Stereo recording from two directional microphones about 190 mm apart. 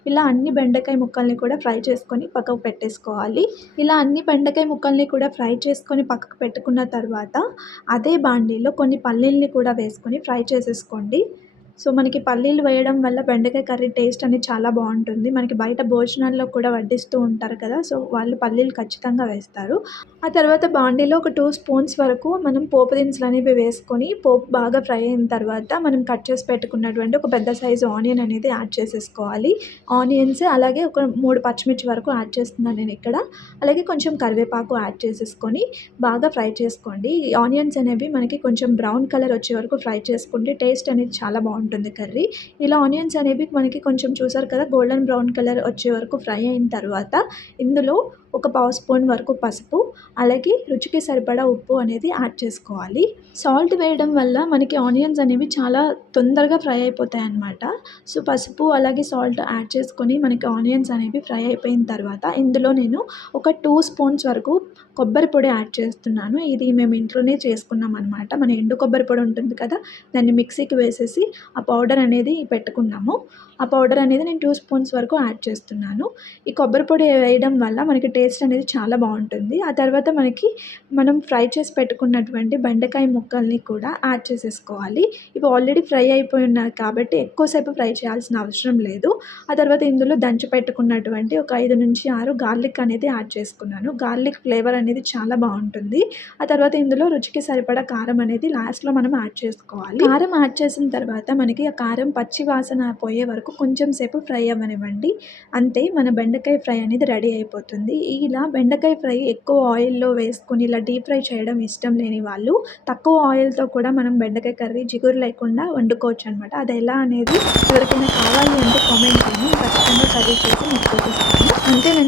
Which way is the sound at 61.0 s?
20° left (ahead or behind).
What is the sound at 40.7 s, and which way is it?
A woman's voice, 20° left (ahead or behind).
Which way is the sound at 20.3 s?
15° left (ahead or behind).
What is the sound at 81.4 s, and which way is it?
A woman's voice, 15° left (ahead or behind).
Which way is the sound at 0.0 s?
15° left (ahead or behind).